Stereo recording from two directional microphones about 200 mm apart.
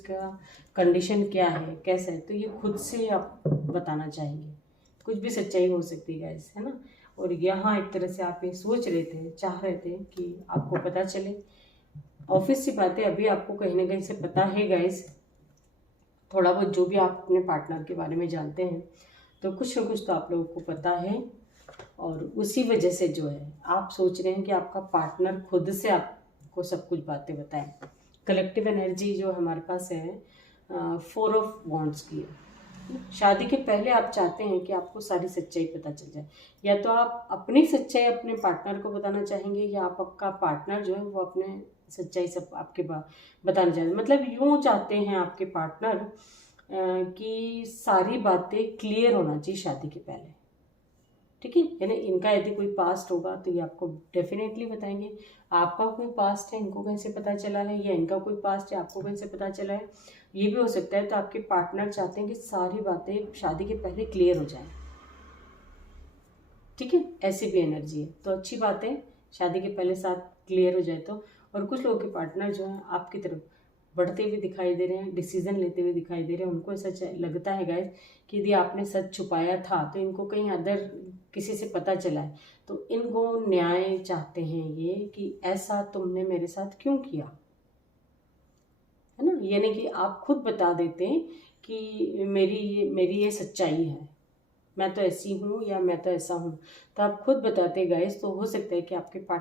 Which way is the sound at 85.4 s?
40° left (ahead or behind).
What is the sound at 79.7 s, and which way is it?
Speech, 40° left (ahead or behind).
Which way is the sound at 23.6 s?
40° left (ahead or behind).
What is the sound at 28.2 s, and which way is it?
A woman's voice, 45° left (ahead or behind).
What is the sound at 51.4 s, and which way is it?
A woman's voice, 40° left (ahead or behind).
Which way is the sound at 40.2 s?
35° left (ahead or behind).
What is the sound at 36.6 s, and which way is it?
A woman's voice, 40° left (ahead or behind).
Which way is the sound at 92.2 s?
40° left (ahead or behind).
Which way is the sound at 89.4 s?
40° left (ahead or behind).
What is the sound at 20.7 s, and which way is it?
A woman's voice, 40° left (ahead or behind).